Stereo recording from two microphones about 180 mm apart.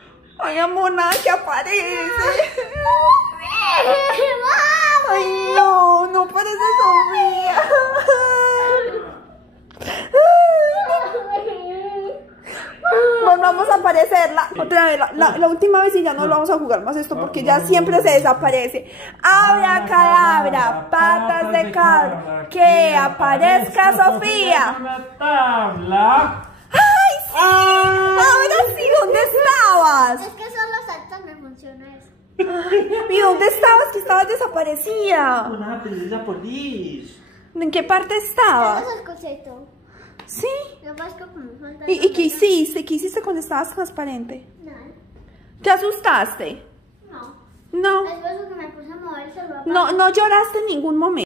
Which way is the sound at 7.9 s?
35° right (ahead or behind).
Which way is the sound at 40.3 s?
10° right (ahead or behind).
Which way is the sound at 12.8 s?
10° left (ahead or behind).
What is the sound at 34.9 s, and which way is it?
A woman's voice, 5° right (ahead or behind).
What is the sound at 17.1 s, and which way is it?
A woman's voice, 20° right (ahead or behind).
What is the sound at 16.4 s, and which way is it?
A woman's voice, 20° right (ahead or behind).